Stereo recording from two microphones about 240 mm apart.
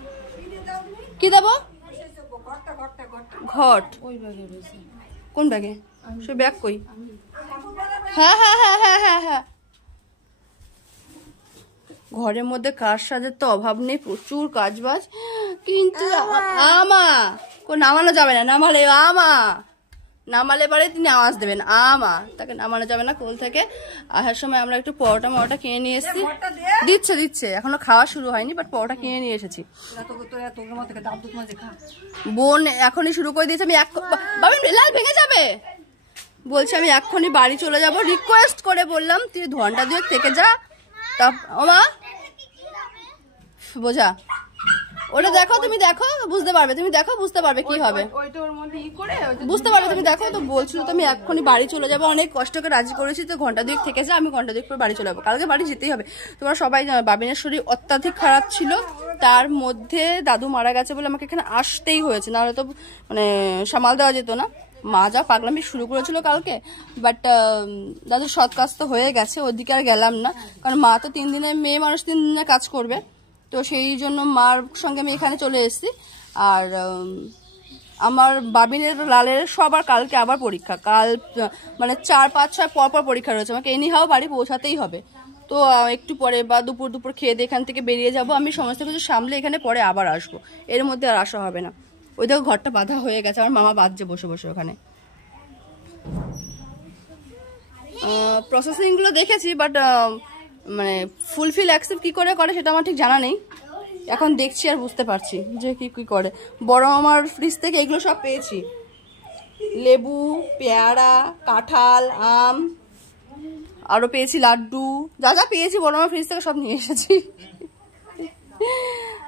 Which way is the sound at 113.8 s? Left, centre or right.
Centre.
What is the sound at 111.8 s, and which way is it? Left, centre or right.
A woman's voice, left.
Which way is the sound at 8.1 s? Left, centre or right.
Left.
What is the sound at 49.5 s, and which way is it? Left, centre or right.
A woman's voice, centre.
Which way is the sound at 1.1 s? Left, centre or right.
Centre.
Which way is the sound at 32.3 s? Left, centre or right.
Centre.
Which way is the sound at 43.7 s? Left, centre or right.
Centre.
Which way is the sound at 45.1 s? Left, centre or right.
Centre.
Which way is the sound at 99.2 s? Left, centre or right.
Centre.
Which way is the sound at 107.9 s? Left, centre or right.
Left.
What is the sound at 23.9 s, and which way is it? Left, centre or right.
A woman's voice, centre.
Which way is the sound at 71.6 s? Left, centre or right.
Centre.